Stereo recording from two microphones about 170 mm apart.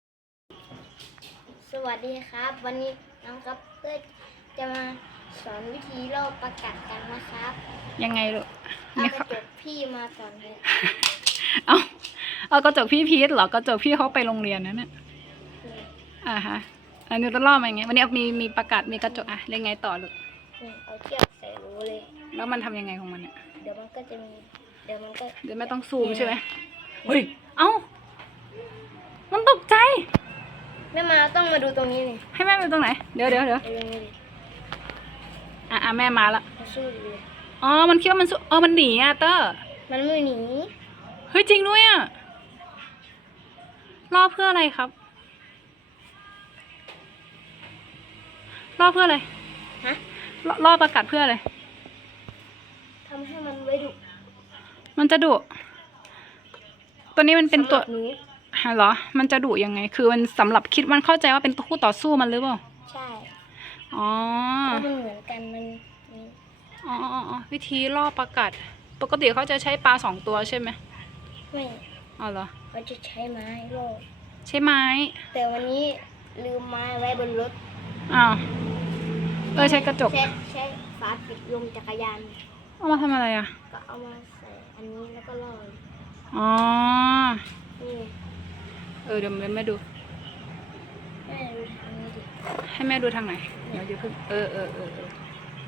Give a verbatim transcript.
สวัสดีครับวันนี้น้องกัปเตอร์จะมาสอนวิธีลอกประกัดกันนะครับยังไงลูกเอากระจกพี่มาก่อนเลยเอาเอากระจกพี่พีทเหรอกระจกพี่เขาไปโรงเรียนนั่นน่ะอ่าฮะอันนี้จะลอกมาอย่างเงี้ยวันนี้มีมีประกัดมีกระจกอ่ะเรียงไงต่อลูกเอาเชือกใส่รูเลยแล้วมันทำยังไงของมันเนี่ยเดี๋ยวมันก็จะมีเดี๋ยวมันก็เดี๋ยวไม่ต้องซูมใช่ไหมเฮ้ยเอ้ามันตกใจแม่มาต้องมาดูตรงนี้นี่ให้แม่ไปตรงไหนเดี๋ยวเดี๋ยวเดี๋ยวอ่ะอ่ะแม่มาละอ๋อมันคิดว่ามันสู้อ๋อมันหนีอ่ะเตอร์มันไม่หนีเฮ้ยจริงด้วยอ่ะรอเพื่ออะไรครับรอเพื่ออะไรฮะรอประกัดเพื่ออะไรทำให้มันไว้ดุมันจะดุตัวนี้มันเป็นตัวเหรอมันจะดุยังไงคือมันสำหรับคิดมันเข้าใจว่าเป็นคู่ต่อสู้มันหรือเปล่าใช่อ๋อมันเหมือนกันมันอ๋ออ๋อวิธีล่อประกัดปกติเขาจะใช้ปลาสองตัวใช่ไหมไม่อ๋อเหรอเขาจะใช้ไม้ล่อใช้ไม้แต่วันนี้ลืมไม้ไว้บนรถอ้าวเออใช้กระจกใช้ใช้ฝาปิดลมจักรยานเอามาทำอะไรอ่ะก็เอามาใส่อันนี้แล้วก็ล่ออ๋อนี่เออเดี๋ยวแม่ดูแม่ดูทางนี้ดิให้แม่ดูทางไหนเดี๋ยวจะพึ่งเออเออเออ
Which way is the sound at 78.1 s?
10° left (ahead or behind).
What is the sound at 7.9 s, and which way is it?
A woman's voice, 5° left (ahead or behind).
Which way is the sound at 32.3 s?
10° left (ahead or behind).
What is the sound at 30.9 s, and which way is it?
Speech, 70° left (ahead or behind).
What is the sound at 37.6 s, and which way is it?
A woman's voice, 5° left (ahead or behind).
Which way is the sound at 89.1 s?
Centre (ahead or behind).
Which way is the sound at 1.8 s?
35° left (ahead or behind).